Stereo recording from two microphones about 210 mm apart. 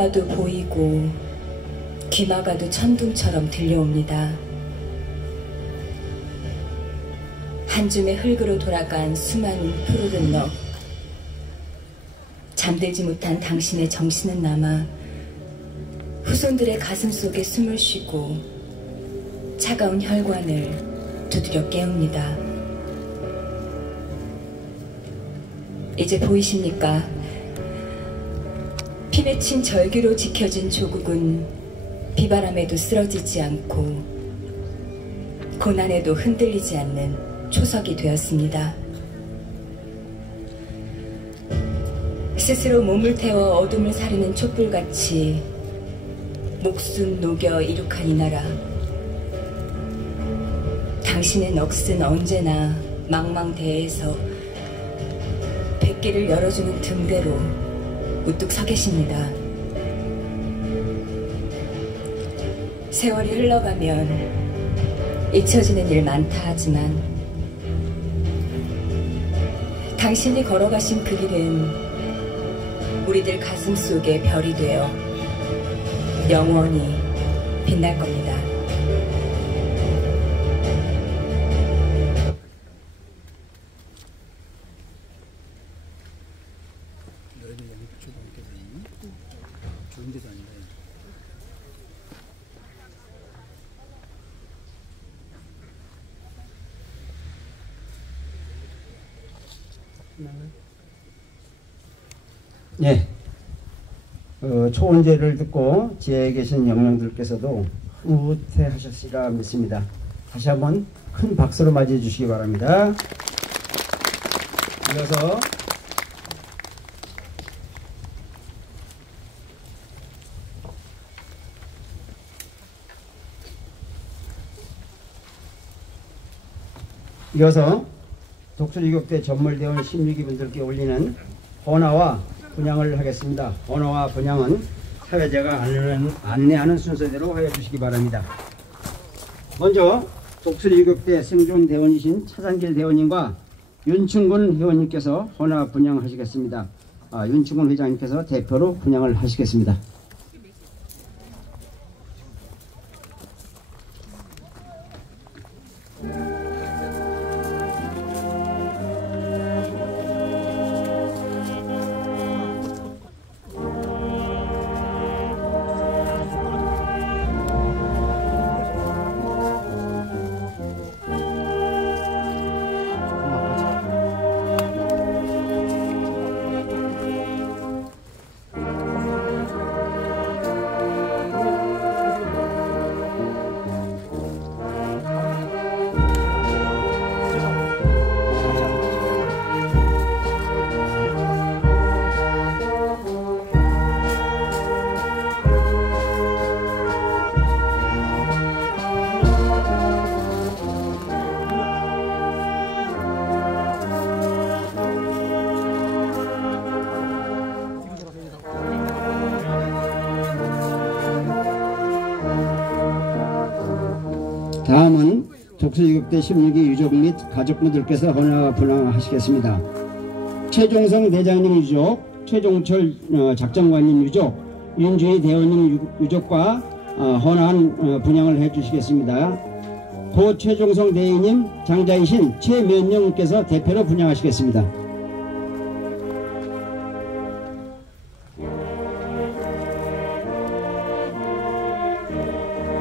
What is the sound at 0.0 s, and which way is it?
A woman's voice, 40° right (ahead or behind).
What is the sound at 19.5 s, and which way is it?
A woman's voice, 40° right (ahead or behind).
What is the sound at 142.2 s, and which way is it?
Speech, 10° left (ahead or behind).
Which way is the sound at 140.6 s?
55° left (ahead or behind).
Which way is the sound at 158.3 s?
35° left (ahead or behind).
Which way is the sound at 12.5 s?
40° right (ahead or behind).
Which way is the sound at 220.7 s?
40° left (ahead or behind).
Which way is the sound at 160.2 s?
30° left (ahead or behind).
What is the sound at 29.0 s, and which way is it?
A woman's voice, 40° right (ahead or behind).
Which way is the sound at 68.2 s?
40° right (ahead or behind).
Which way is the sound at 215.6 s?
45° left (ahead or behind).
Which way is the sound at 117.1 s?
40° left (ahead or behind).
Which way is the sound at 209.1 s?
20° left (ahead or behind).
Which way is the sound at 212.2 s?
15° left (ahead or behind).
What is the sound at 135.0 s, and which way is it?
Speech, 40° right (ahead or behind).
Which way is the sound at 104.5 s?
10° left (ahead or behind).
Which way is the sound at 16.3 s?
40° right (ahead or behind).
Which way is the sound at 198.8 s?
20° left (ahead or behind).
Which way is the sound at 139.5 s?
30° left (ahead or behind).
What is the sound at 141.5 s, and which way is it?
Speech, 40° left (ahead or behind).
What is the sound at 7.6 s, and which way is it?
A woman's voice, 40° right (ahead or behind).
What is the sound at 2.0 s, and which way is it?
A woman's voice, 40° right (ahead or behind).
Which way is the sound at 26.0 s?
40° right (ahead or behind).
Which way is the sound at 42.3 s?
40° right (ahead or behind).